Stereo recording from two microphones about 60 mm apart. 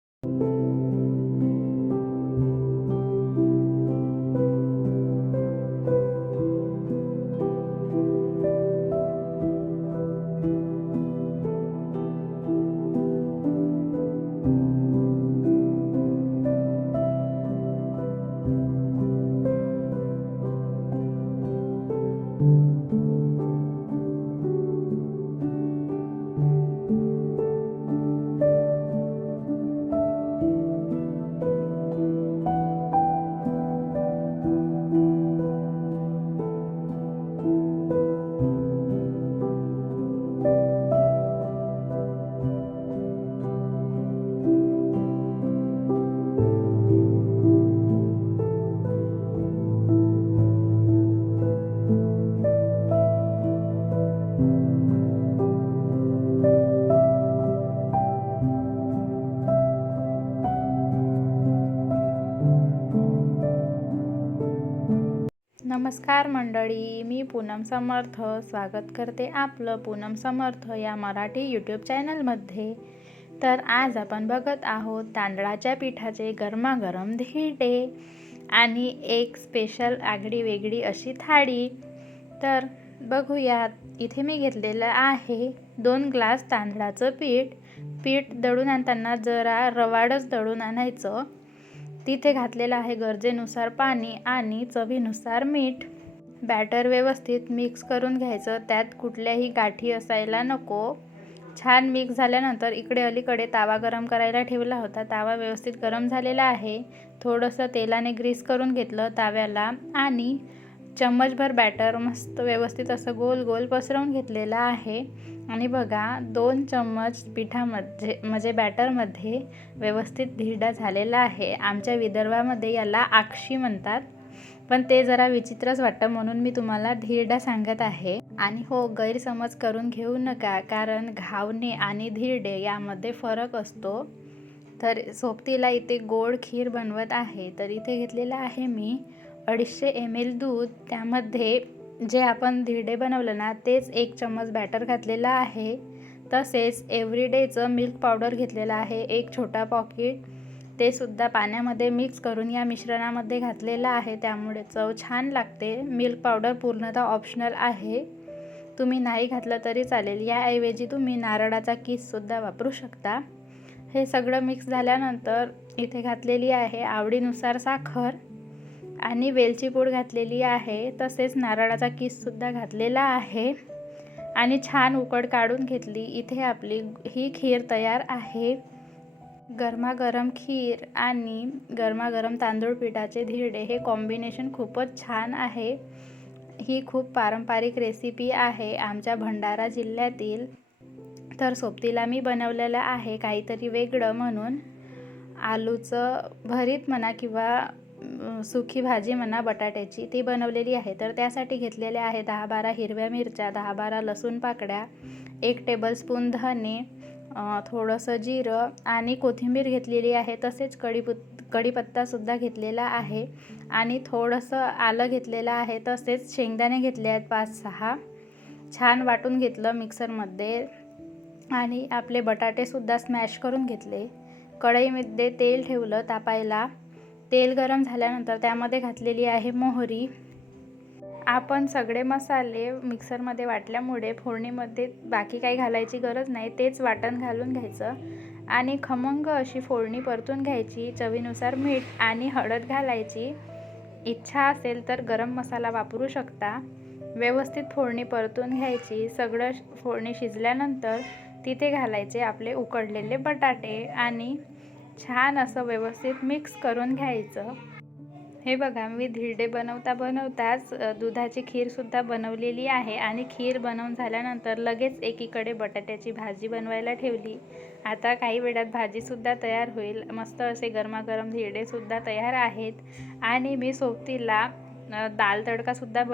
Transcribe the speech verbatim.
नमस्कार मंडळी, मी पूनम समर्थ स्वागत करते आपलं पूनम समर्थ या मराठी यूट्यूब चॅनलमध्ये। तर आज आपण बघत आहोत तांदळाच्या पिठाचे गरमागरम धिरडे आणि एक स्पेशल आगळी वेगळी अशी थाळी। तर बघूयात, इथे मी घेतलेलं आहे दोन ग्लास तांदळाचं पीठ। पीठ दळून आणताना जरा रवाळच दळून आणायचं। तिथे घातलेलं आहे गरजेनुसार पाणी आणि चवीनुसार मीठ। बॅटर व्यवस्थित मिक्स करून घ्यायचं, त्यात कुठल्याही गाठी असायला नको। छान मिक्स झाल्यानंतर इकडे अलीकडे तावा गरम करायला ठेवला होता। तावा व्यवस्थित गरम झालेला आहे। थोडंसं तेलाने ग्रीस करून घेतलं ताव्याला आणि चम्मचभर बॅटर मस्त व्यवस्थित असं गोल गोल पसरवून घेतलेलं आहे। आणि बघा, दोन चम्मच पिठामध्ये म्हणजे बॅटरमध्ये व्यवस्थित धिरडा झालेला आहे। आमच्या विदर्भामध्ये याला आक्षी म्हणतात, पण ते जरा विचित्रच वाटतं म्हणून मी तुम्हाला धिरडा सांगत आहे। आणि हो, गैरसमज करून घेऊ नका, कारण घावणे आणि धिरडे यामध्ये फरक असतो। तर सोबतीला इथे गोड खीर बनवत आहे। तर इथे घेतलेला आहे मी अडीचशे एम एल दूध। त्यामध्ये जे आपण धिरडे बनवलं ना तेच एक चम्मच बॅटर घातलेला आहे। तसेच एव्हरीडेचं मिल्क पावडर घेतलेलं आहे एक छोटा पॉकेट, ते सुद्धा पाण्यामध्ये मिक्स करून या मिश्रणामध्ये घातलेलं आहे। त्यामुळे चव छान लागते। मिल्क पावडर पूर्णतः ऑप्शनल आहे, तुम्ही नाही घातलं तरी चालेल। याऐवजी तुम्ही नारळाचा किससुद्धा वापरू शकता। हे सगळं मिक्स झाल्यानंतर इथे घातलेली आहे आवडीनुसार साखर आणि वेलची पूड घातलेली आहे। तसेच नारळाचा किससुद्धा घातलेला आहे आणि छान उकड काढून घेतली। इथे आपली ही खीर तयार आहे। गरमागरम खीर आणि गरमागरम तांदूळ पिठाचे धिरडे हे कॉम्बिनेशन खूपच छान आहे। ही खूप पारंपरिक रेसिपी आहे आमच्या भंडारा जिल्ह्यातील। तर सोबतीला मी बनवलेलं आहे काहीतरी वेगळं म्हणून आलूचं भरीत म्हणा किंवा सुकी भाजी म्हणा बटाट्याची, ती बनवलेली आहे। तर त्यासाठी घेतलेले आहे दहा बारा हिरव्या मिरच्या, दहा बारा लसूण पाकळ्या, एक टेबलस्पून धने, थोडंसं जिरं आणि कोथिंबीर घेतलेली आहे। तसेच कढीपत्ता कढीपत्तासुद्धा घेतलेला आहे आणि थोडंसं आलं घेतलेलं आहे। तसेच शेंगदाणे घेतले आहेत पाच सहा, छान वाटून घेतलं मिक्सरमध्ये आणि आपले बटाटेसुद्धा स्मॅश करून घेतले। कढईमध्ये तेल ठेवलं तापायला। तेल गरम झाल्यानंतर त्यामध्ये घातलेली आहे मोहरी। आपण सगळे मसाले मिक्सरमध्ये वाटल्यामुळे फोडणीमध्ये बाकी काही घालायची गरज नाही, तेच वाटण घालून घ्यायचं आणि खमंग अशी फोडणी परतून घ्यायची। चवीनुसार मीठ आणि हळद घालायची। इच्छा असेल तर गरम मसाला वापरू शकता। व्यवस्थित फोडणी परतून घ्यायची। सगळं फोडणी शिजल्यानंतर तिथे घालायचे आपले उकडलेले बटाटे आणि छान असं व्यवस्थित मिक्स करून घ्यायचं। हे बघा, मी धिरडे बनवता बनवताच दुधाची खीरसुद्धा बनवलेली आहे आणि खीर बनवून झाल्यानंतर लगेच एकीकडे बटाट्याची भाजी बनवायला ठेवली। आता काही वेळात भाजीसुद्धा तयार होईल। मस्त असे गरमागरम धिरडेसुद्धा तयार आहेत आणि मी सोबतीला दाल तडकासुद्धा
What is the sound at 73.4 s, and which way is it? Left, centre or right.
A woman's voice, left.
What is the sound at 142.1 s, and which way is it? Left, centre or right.
A woman's voice, left.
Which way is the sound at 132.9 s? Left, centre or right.
Left.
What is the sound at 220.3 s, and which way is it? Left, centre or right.
A woman's voice, left.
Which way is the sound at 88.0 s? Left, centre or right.
Left.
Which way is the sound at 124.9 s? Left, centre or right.
Left.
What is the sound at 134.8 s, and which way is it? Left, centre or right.
A woman's voice, left.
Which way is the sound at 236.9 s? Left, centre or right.
Left.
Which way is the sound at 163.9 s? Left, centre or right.
Left.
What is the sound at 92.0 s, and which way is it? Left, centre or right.
A woman's voice, left.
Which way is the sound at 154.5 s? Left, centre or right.
Left.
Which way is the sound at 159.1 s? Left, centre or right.
Left.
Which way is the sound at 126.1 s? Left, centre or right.
Left.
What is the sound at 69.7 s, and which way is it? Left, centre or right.
Speech, centre.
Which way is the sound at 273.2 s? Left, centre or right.
Centre.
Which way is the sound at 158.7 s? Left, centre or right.
Left.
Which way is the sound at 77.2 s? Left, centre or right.
Left.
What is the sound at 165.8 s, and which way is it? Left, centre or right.
A woman's voice, left.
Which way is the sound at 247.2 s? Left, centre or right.
Left.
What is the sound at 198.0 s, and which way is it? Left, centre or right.
A woman's voice, left.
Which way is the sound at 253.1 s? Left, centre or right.
Centre.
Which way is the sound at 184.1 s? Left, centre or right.
Left.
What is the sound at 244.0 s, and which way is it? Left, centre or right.
A woman's voice, left.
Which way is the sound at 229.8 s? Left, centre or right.
Left.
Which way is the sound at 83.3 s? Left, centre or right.
Left.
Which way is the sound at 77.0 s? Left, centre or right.
Centre.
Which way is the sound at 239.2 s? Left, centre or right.
Left.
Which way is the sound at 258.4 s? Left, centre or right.
Left.